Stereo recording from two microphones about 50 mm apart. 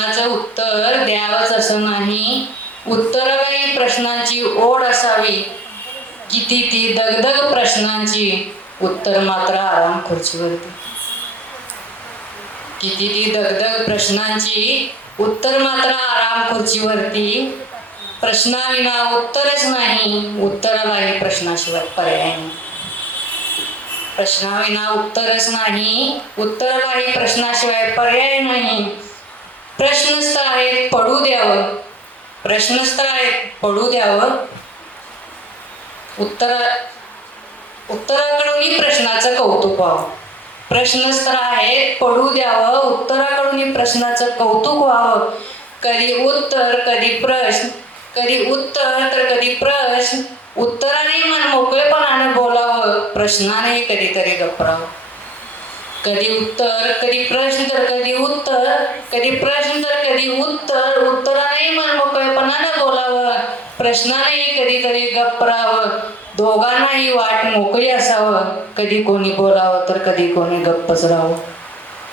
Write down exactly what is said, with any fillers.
उत्तर द्यावंच असं नाही, उत्तरदायी प्रश्नांची ओढ असावी. किती ती दगदग प्रश्नांची, उत्तर मात्र आराम खुर्चीवरती. किती ती दगदग प्रश्नांची, उत्तर मात्र आराम खुर्चीवरती. प्रश्नाविना उत्तरच नाही, उत्तरालाही प्रश्नाशिवाय पर्याय नाही. प्रश्नाविना उत्तरच नाही, उत्तरालाही प्रश्नाशिवाय पर्याय नाही. प्रश्नच तर आहेत पडू द्यावं, प्रश्नच तर आहेत पडू द्यावं. उत्तर उत्तराकडूनही प्रश्नाचं कौतुक व्हावं. प्रश्नच तर आहेत पडू द्यावं, उत्तराकडूनही प्रश्नाचं कौतुक व्हावं. कधी उत्तर कधी प्रश्न, कधी उत्तर तर कधी प्रश्न. उत्तराने मन मोकळेपणाने बोलावं, प्रश्नाने कधीतरी गप्पावं. कधी उत्तर कधी प्रश्न तर कधी उत्तर, कधी प्रश्न तर कधी उत्तर. उत्तराने मन मोकळेपणाने बोलावं, प्रश्नाने कधीतरी गप्पावं. दोघांनाही वाट मोकळी असावं, कधी कोणी बोलावं तर कधी कोणी गप्पच राहावं.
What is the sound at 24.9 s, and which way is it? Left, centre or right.
Speech, left.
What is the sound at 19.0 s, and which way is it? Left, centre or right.
Speech, left.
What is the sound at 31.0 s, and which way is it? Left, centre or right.
A woman's voice, left.